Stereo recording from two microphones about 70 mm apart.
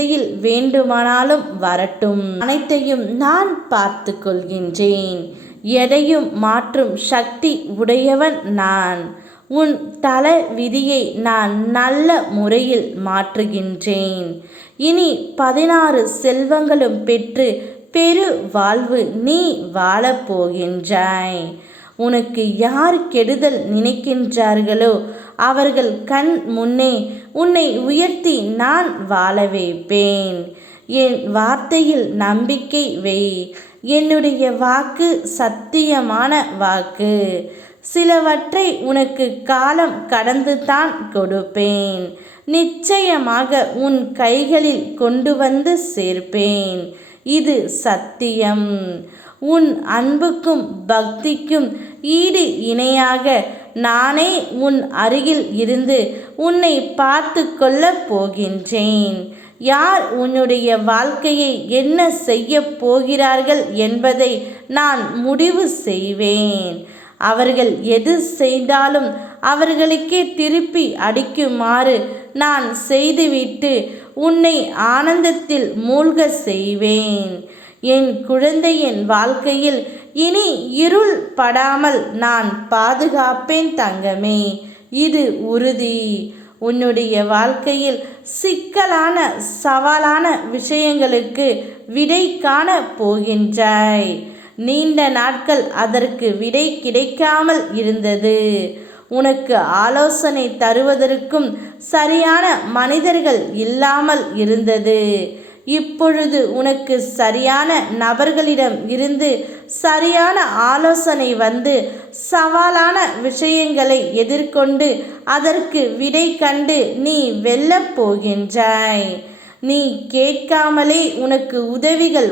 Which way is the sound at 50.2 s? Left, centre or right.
Right.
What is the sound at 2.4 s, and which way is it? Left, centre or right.
A woman's voice, right.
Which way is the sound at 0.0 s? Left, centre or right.
Right.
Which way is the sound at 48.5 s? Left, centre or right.
Centre.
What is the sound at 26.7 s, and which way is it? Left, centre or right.
A woman's voice, right.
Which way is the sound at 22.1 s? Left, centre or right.
Right.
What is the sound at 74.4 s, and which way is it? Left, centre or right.
A woman's voice, right.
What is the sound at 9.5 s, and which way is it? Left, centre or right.
A woman's voice, centre.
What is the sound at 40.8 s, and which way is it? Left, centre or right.
Speech, right.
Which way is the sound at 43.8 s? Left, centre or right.
Right.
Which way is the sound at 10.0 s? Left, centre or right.
Right.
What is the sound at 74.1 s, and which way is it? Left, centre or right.
A woman's voice, centre.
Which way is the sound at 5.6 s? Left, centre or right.
Right.